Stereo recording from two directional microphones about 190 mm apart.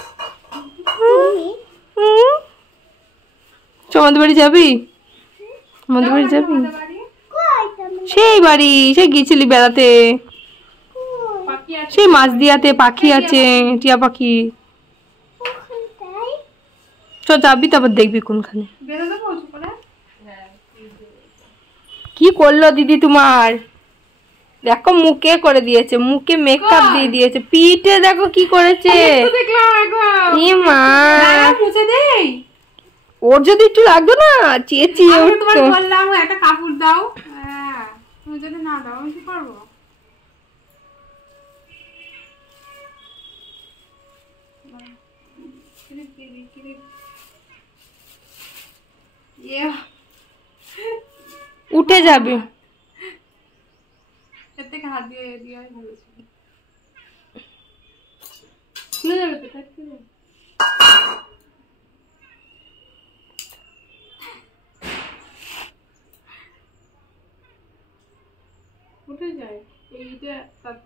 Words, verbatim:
চ আমাদের বাড়ি যাবি? আমাদের বাড়ি যাবি? সেই বাড়ি সেই গিয়েছিলি বেড়াতে, সেই মাছ দিয়াতে পাখি আছে, টিয়া পাখি। চ যাবি তারপর দেখবি কোনখানে। কি করলো দিদি তোমার? দেখো মুখে করে দিয়েছে, মুখে মেকআপ দিয়ে দিয়েছে, পিঠে দেখো কি করেছে। ওর যদি একটু লাগতো না চেঁচিয়ে উঠতো। বললাম একটা কাপড় দাও, তুমি যদি না দাও আমি কি করবো? উঠে যাবে। এর থেকে হাত দিয়ে দিয়ে খুলে যাবে তো। উঠে যায় এইটা।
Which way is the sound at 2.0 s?
5° left (ahead or behind).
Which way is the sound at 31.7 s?
20° left (ahead or behind).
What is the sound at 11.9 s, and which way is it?
A woman's voice, 5° left (ahead or behind).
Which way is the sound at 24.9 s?
10° left (ahead or behind).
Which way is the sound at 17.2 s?
5° left (ahead or behind).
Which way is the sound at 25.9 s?
10° left (ahead or behind).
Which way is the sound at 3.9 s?
10° left (ahead or behind).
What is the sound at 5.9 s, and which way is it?
A woman's voice, 10° left (ahead or behind).